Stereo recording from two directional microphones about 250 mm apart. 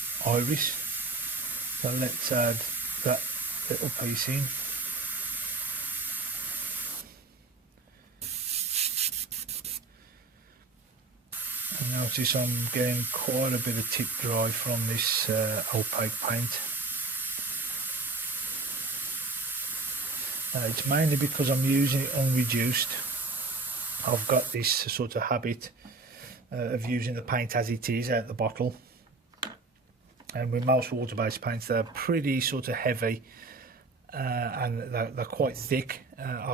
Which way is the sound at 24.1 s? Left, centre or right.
Right.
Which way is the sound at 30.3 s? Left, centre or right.
Right.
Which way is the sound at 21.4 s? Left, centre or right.
Right.